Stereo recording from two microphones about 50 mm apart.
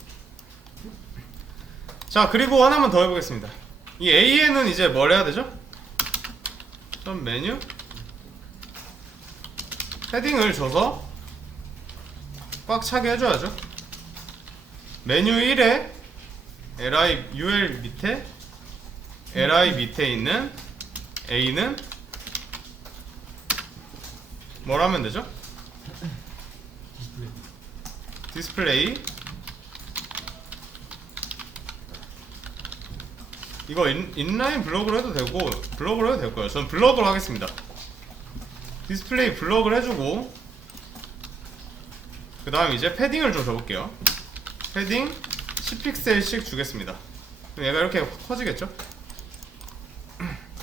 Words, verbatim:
자, 그리고 하나만 더 해보겠습니다. 이 에이엔은 이제 뭘 해야 되죠? 좀 메뉴 헤딩을 줘서 꽉 차게 해줘야죠. 메뉴 일에 li ul 밑에 li 밑에 있는 a는 뭘 하면 되죠? 디스플레이 이거 인, 인라인 블럭으로 해도 되고 블럭으로 해도 될 거예요. 저는 블럭으로 하겠습니다. 디스플레이 블럭을 해주고 그 다음 이제 패딩을 좀 줘볼게요. 패딩 십 픽셀씩 주겠습니다. 얘가 이렇게 커지겠죠?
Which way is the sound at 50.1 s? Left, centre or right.
Centre.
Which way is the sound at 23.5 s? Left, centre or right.
Right.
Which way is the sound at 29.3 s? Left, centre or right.
Centre.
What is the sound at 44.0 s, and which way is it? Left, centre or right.
Typing, right.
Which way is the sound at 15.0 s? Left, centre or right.
Centre.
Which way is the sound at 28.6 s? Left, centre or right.
Centre.